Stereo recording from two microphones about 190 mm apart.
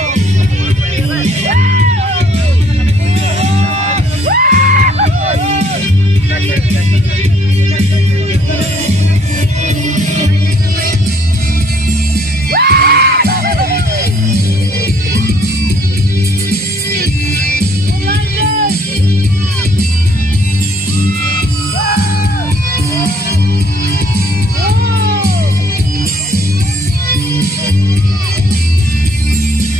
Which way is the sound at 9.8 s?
40° right (ahead or behind).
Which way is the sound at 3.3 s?
35° right (ahead or behind).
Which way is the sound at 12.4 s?
55° right (ahead or behind).